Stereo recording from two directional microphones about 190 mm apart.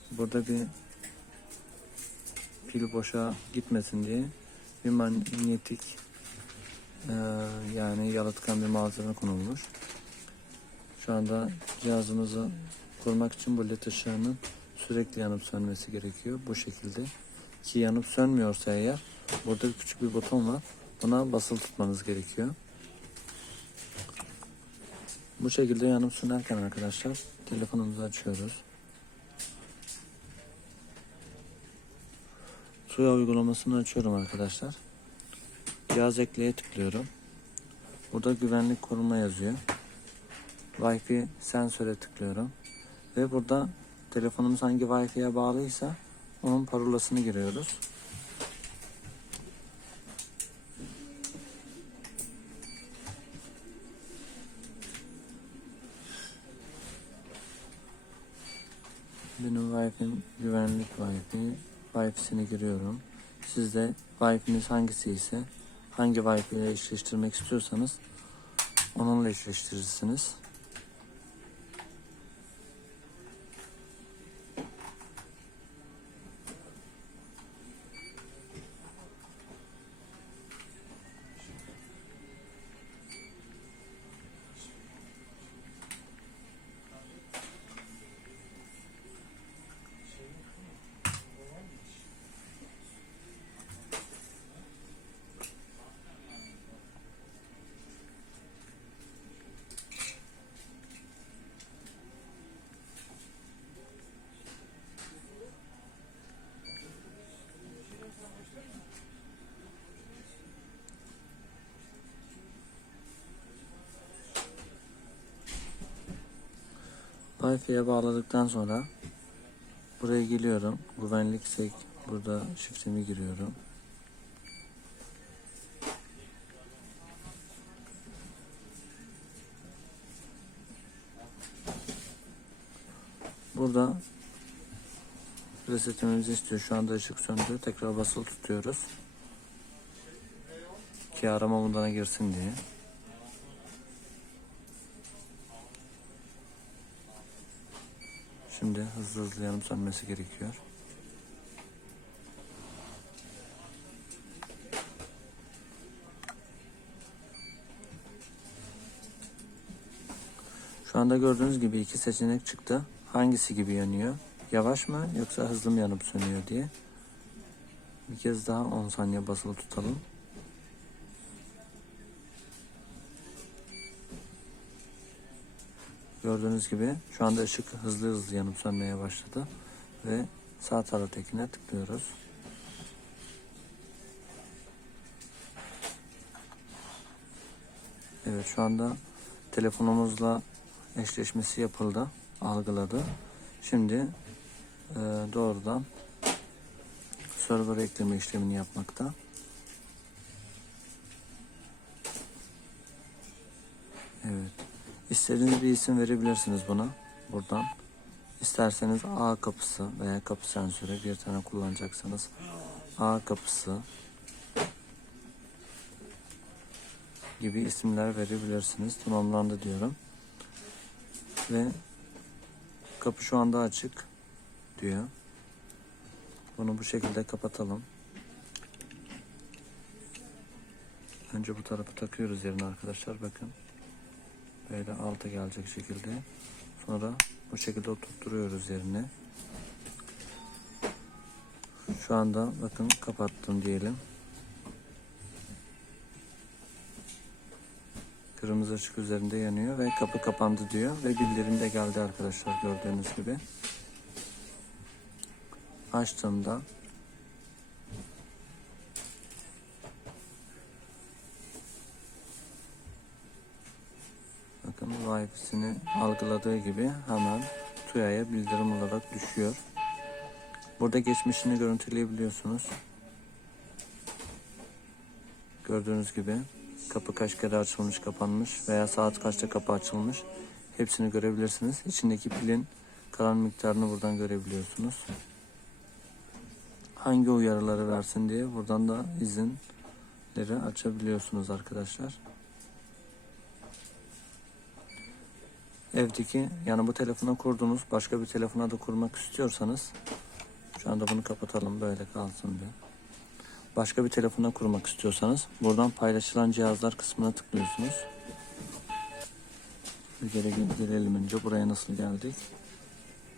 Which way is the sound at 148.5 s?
15° left (ahead or behind).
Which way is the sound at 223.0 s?
20° left (ahead or behind).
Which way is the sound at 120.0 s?
20° left (ahead or behind).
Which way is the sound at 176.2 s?
15° left (ahead or behind).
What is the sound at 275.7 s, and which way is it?
Speech, 20° left (ahead or behind).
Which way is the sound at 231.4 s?
10° left (ahead or behind).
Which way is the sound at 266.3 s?
15° left (ahead or behind).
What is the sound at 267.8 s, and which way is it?
Speech, 15° left (ahead or behind).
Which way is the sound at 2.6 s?
10° left (ahead or behind).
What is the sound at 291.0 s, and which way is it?
Speech, 20° left (ahead or behind).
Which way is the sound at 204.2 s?
15° left (ahead or behind).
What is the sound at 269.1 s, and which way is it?
Music, 15° left (ahead or behind).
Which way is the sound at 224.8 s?
15° left (ahead or behind).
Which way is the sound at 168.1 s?
15° left (ahead or behind).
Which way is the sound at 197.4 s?
15° left (ahead or behind).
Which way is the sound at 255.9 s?
15° left (ahead or behind).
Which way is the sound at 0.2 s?
15° left (ahead or behind).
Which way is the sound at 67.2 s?
20° left (ahead or behind).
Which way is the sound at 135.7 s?
20° left (ahead or behind).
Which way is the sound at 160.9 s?
20° left (ahead or behind).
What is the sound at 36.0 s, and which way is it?
Speech, 30° left (ahead or behind).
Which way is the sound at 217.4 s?
15° left (ahead or behind).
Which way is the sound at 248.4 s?
15° left (ahead or behind).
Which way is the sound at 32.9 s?
35° left (ahead or behind).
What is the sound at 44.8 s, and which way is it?
Speech, 20° left (ahead or behind).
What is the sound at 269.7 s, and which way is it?
Ice cream truck, 5° right (ahead or behind).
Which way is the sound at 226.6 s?
15° left (ahead or behind).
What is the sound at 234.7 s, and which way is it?
Speech, 10° left (ahead or behind).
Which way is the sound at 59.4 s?
20° left (ahead or behind).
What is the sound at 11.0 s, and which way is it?
Speech, 25° left (ahead or behind).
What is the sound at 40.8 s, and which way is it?
Speech, 15° left (ahead or behind).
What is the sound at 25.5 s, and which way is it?
Speech, 25° left (ahead or behind).